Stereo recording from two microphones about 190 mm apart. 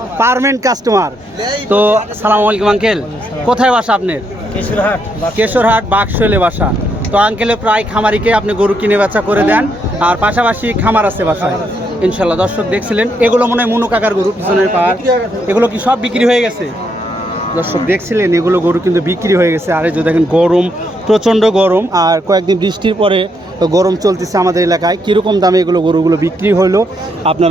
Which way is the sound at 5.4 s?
10° right (ahead or behind).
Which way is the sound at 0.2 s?
15° right (ahead or behind).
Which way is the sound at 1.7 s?
10° right (ahead or behind).